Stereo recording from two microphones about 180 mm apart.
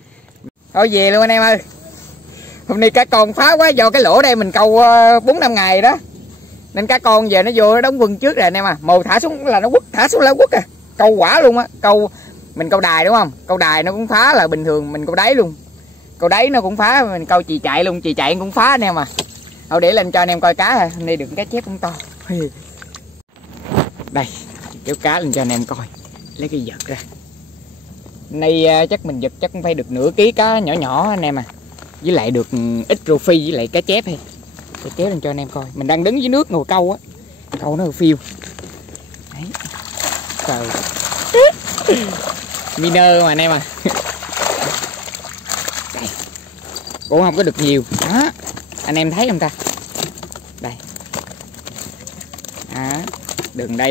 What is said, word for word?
Thôi về luôn anh em ơi. Hôm nay cá con phá quá, do cái lỗ đây mình câu bốn năm ngày đó nên cá con giờ nó vô nó đóng quân trước rồi anh em à. Mồi thả xuống là nó quất, thả xuống là quất à. Câu quả luôn á. Câu mình câu đài đúng không, câu đài nó cũng phá là bình thường, mình câu đáy luôn, câu đáy nó cũng phá, mình câu chì chạy luôn, chì chạy cũng phá anh em à. Thôi để lên cho anh em coi cá. Hôm nay đựng cá chép cũng to. Đây kéo cá lên cho anh em coi, lấy cái vợt ra. Nay chắc mình giật chắc cũng phải được nửa ký cá nhỏ nhỏ anh em à, với lại được ít rô phi với lại cá chép hay. Để kéo lên cho anh em coi. Mình đang đứng dưới nước ngồi câu á, câu nó phiêu. Đấy. Trời. Miner mà anh em à. Đây. Cũng không có được nhiều. Đó. Anh em thấy không ta? Đây. Đó. Đường đây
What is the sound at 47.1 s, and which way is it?
Speech, 40° left (ahead or behind).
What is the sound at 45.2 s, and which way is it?
Trickle, 15° left (ahead or behind).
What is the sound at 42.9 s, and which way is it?
Speech, 45° left (ahead or behind).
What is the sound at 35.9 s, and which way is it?
Speech, 25° left (ahead or behind).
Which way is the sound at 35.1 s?
25° left (ahead or behind).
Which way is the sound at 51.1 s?
40° left (ahead or behind).